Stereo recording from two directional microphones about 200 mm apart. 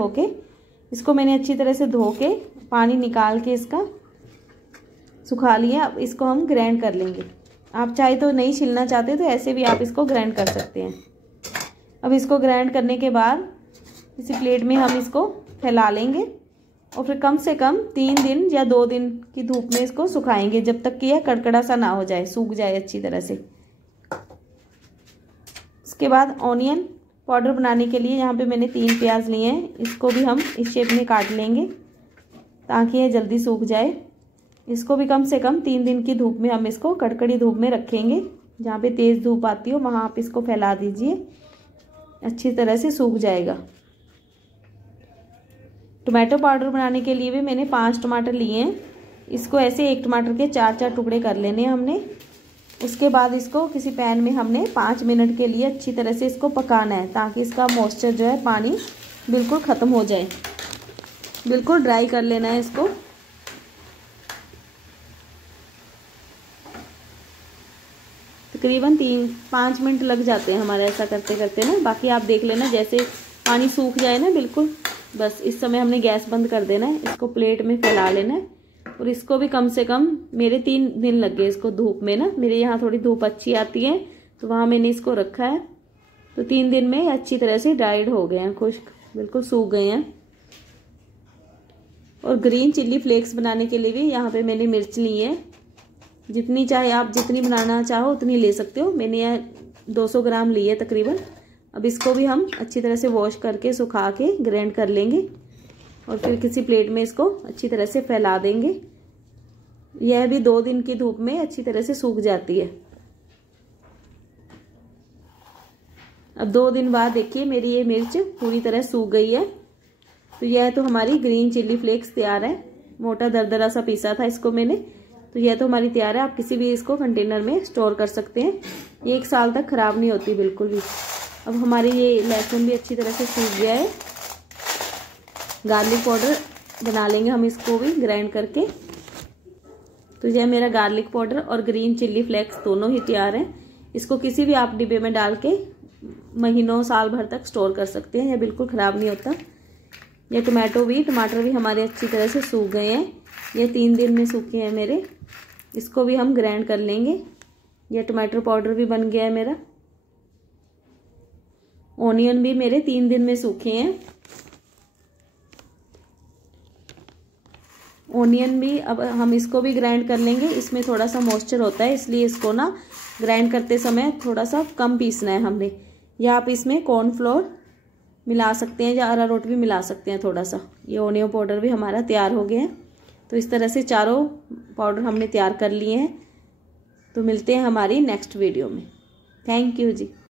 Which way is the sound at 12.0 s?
10° right (ahead or behind).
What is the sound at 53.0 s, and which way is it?
A woman's voice, 15° right (ahead or behind).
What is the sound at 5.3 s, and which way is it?
A woman's voice, 10° right (ahead or behind).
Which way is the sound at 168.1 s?
15° right (ahead or behind).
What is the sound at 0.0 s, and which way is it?
A woman's voice, 10° right (ahead or behind).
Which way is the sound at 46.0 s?
5° right (ahead or behind).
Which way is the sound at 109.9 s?
15° right (ahead or behind).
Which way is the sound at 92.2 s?
10° right (ahead or behind).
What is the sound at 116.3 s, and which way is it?
Speech, 15° right (ahead or behind).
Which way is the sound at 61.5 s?
15° right (ahead or behind).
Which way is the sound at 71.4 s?
10° right (ahead or behind).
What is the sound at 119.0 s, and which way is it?
A woman's voice, 15° right (ahead or behind).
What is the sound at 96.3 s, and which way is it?
Speech, 15° right (ahead or behind).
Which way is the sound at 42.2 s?
10° right (ahead or behind).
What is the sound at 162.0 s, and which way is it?
A woman's voice, 10° right (ahead or behind).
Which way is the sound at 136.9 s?
15° right (ahead or behind).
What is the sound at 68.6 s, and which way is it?
A woman's voice, 10° right (ahead or behind).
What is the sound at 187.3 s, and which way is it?
A woman's voice, 10° right (ahead or behind).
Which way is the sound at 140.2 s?
15° right (ahead or behind).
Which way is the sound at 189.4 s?
10° right (ahead or behind).